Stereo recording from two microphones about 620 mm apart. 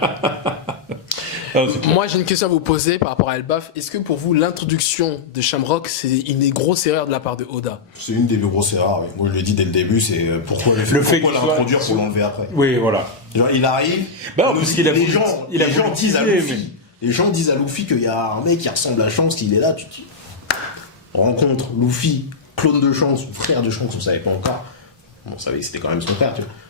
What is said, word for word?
Moi, j'ai une question à vous poser par rapport à Elbaf. Est-ce que pour vous, l'introduction de Shamrock, c'est une grosse erreur de la part de Oda? C'est une des grosses erreurs. Moi, je l'ai dit dès le début, c'est pourquoi le, le fait pourquoi l'introduire pour l'enlever après. Oui, voilà. Genre, il arrive. Bah, parce qu'il a les gens, il a les gens disent à Luffy, mais... les gens disent à Luffy qu'il y a un mec qui ressemble à Shanks, il est là. Tu te dis, rencontre Luffy, clone de Shanks ou frère de Shanks, on savait pas encore. On savait que c'était quand même son frère, tu vois.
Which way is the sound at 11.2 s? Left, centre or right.
Left.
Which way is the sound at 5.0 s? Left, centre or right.
Left.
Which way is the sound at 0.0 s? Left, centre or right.
Centre.